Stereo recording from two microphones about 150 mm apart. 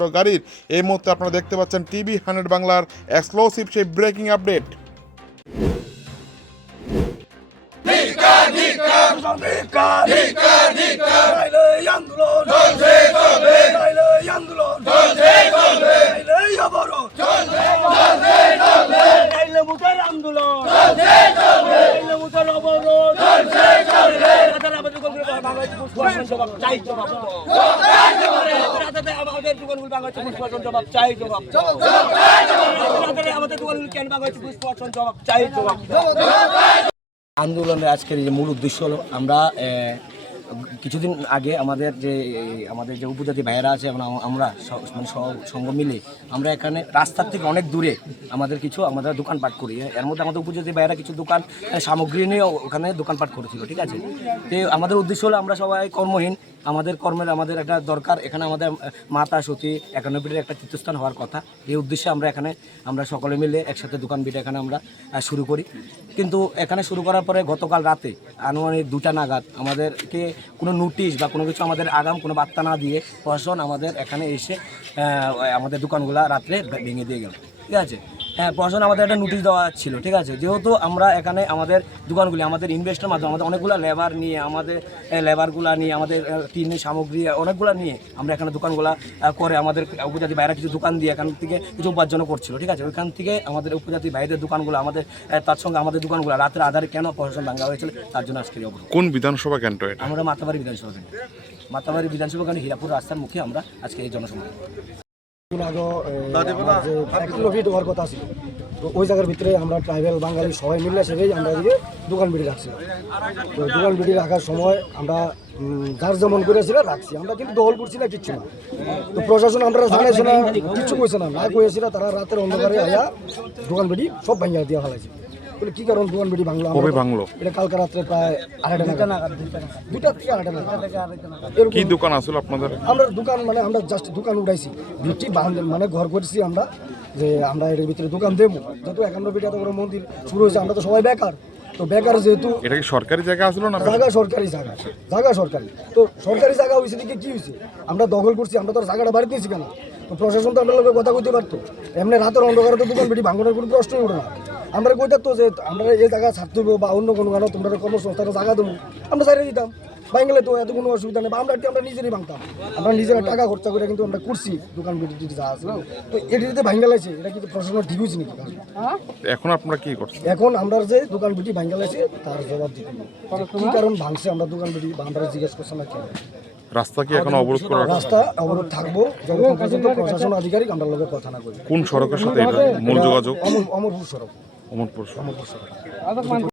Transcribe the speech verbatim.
গাড়ির এই মুহূর্তে আপনারা দেখতে পাচ্ছেন টিভি হান্ড্রেড বাংলার এক্সক্লুসিভ সেই ব্রেকিং আপডেট। আন্দোলনের আজকের যে মূল উদ্দেশ্য হলো, আমরা কিছুদিন আগে আমাদের যে আমাদের যে উপজাতি ভাইয়েরা আছে এবং আমরা মানে সঙ্গ মিলে আমরা এখানে রাস্তার থেকে অনেক দূরে আমাদের কিছু আমাদের দোকানপাট করি। এর মধ্যে আমাদের উপজাতি ভাইয়েরা কিছু দোকান সামগ্রী নিয়ে ওখানে দোকানপাট করেছিল, ঠিক আছে। তো আমাদের উদ্দেশ্য হলো আমরা সবাই কর্মহীন, আমাদের কর্মের আমাদের একটা দরকার, এখানে আমাদের মাতা সতী একানব্বইয়ের একটা তীর্থস্থান হওয়ার কথা। এই উদ্দেশ্যে আমরা এখানে আমরা সকলে মিলে একসাথে দোকান বিটা এখানে আমরা শুরু করি। কিন্তু এখানে শুরু করার পরে গতকাল রাতে আনুমানিক দুটা নাগাদ আমাদেরকে কোনো নোটিশ বা কোনো কিছু আমাদের আগাম কোনো বার্তা না দিয়ে প্রশাসন আমাদের এখানে এসে আমাদের দোকানগুলো রাত্রে ভেঙে দিয়ে গেল, ঠিক আছে। হ্যাঁ, প্রশাসন আমাদের একটা নোটিশ দেওয়া ছিল, ঠিক আছে। যেহেতু আমরা এখানে আমাদের দোকানগুলি আমাদের ইনভেস্টের মাধ্যমে আমাদের অনেকগুলো লেবার নিয়ে আমাদের লেবারগুলা নিয়ে আমাদের টিনের সামগ্রী অনেকগুলো নিয়ে আমরা এখানে দোকানগুলা করে আমাদের উপজাতি ভাইরা কিছু দোকান দিয়ে এখান থেকে কিছু উপার্জন করছিল, ঠিক আছে। ওইখান থেকে আমাদের উপজাতি ভাইদের দোকানগুলো আমাদের তার সঙ্গে আমাদের দোকানগুলো রাতের আধারে কেন প্রশাসন ভাঙা হয়েছিল তার জন্য আজকে অবরোধ। কোন বিধানসভা কেন্দ্র এটা? আমরা মাতাবাড়ি বিধানসভা কেন্দ্র মাতাবাড়ি বিধানসভা কেন্দ্র হীরাপুর রাস্তার মুখে আমরা আজকে এই জনসমাবেশ। দেওয়ার কথা ছিল, তো ওই জায়গার ভিতরে আমরা ট্রাইবেল বাঙালি সবাই মিলে সেটাই আমরা এদিকে দোকান বিড়ি রাখছিলাম। তো দোকান বিড়ি রাখার সময় আমরা যার যেমন করেছিল রাখছি, আমরা কিন্তু দখল করছি না কিচ্ছু না। তো প্রশাসন আমরা জানাইছে না, কিচ্ছু কইছে না, না কইছিল। তারা রাতের অন্ধকারে আয়া দোকান বিড়ি সব ভাঙিয়া দেওয়া ফেলাইছে। বলে কী কারণ দোকান বিড়ি ভাঙলো? ভাঙলো এটা কালকে রাত্রে প্রায় আড়াইটা নাগাদ, দুটার থেকে আড়াইটা নাগাদ। কি দোকান আসলে আপনাদের? আমরা দোকান মানে আমরা জাস্ট দোকান উঠাইছি, ভিটি মানে ঘর করেছি আমরা যে আমরা এর ভিতরে দোকান দেবো। যেহেতু একানব্বইটা এত বড় মন্দির শুরু হয়েছে, আমরা তো সবাই বেকার। তো বেকার যেহেতু এটা কি সরকারি জায়গা আসলো না? জায়গা সরকারি জায়গা, জায়গা সরকারি। তো সরকারি জায়গা হয়েছে দিকে কি হয়েছে? আমরা দখল করছি, আমরা তো জায়গাটা বাড়ি দিয়েছি কেন? তো প্রশাসন তো আমরা লোকের কথা কইতে পারতো। এমনি রাতের অন্ধকারে তো দোকান বেটি ভাঙনের কোনো প্রশ্নই ওঠে না। আমরা কই থাকতো যে আমরা এই জায়গা ছাড়তে হবে বা অন্য কোনো গানও তোমরা কর্মসংস্থানে জায়গা দেবো, আমরা ছাড়িয়ে দিতাম। বাঙালি তো এত কোনো অসুবিধা নেই, বা আমরা আমরা নিজেরই ভাঙতাম। আমরা নিজেরা টাকা খরচা করে কিন্তু আমরা করছি দোকান বিটি যা আছে। তো এটিতে ভাঙ্গালাইছে, এটা কিন্তু প্রশাসন ঠিক হয়েছে নাকি? এখন আপনারা কি করছেন? এখন আমরা যে দোকান বিটি ভাঙ্গালাইছে তার জবাব দিতে কি কারণ ভাঙছে আমরা দোকান বিটি বা আমরা জিজ্ঞেস করছি না কেন। রাস্তা কি এখন অবরোধ করা? রাস্তা অবরোধ থাকবো যতক্ষণ পর্যন্ত প্রশাসন আধিকারিক আমরা লোকের কথা না করি। কোন সড়কের সাথে এটা মূল যোগাযোগ? অমরপুর সড়ক। অমরপুর অমরপুর সড়ক।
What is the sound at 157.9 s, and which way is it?
A man's voice, 30° left (ahead or behind).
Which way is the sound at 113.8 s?
20° left (ahead or behind).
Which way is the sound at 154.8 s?
25° left (ahead or behind).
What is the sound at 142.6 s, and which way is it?
A man's voice, 15° left (ahead or behind).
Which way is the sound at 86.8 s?
20° left (ahead or behind).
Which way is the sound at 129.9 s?
30° left (ahead or behind).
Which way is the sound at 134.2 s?
75° left (ahead or behind).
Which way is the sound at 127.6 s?
25° left (ahead or behind).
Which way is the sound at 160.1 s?
25° left (ahead or behind).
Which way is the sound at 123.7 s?
40° left (ahead or behind).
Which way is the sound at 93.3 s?
25° left (ahead or behind).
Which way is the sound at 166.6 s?
25° left (ahead or behind).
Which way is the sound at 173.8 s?
30° left (ahead or behind).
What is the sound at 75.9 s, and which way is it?
Speech, 20° left (ahead or behind).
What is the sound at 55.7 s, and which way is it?
A man's voice, 15° left (ahead or behind).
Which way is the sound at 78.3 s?
25° left (ahead or behind).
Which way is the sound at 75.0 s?
15° left (ahead or behind).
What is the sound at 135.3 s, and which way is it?
A man's voice, 30° left (ahead or behind).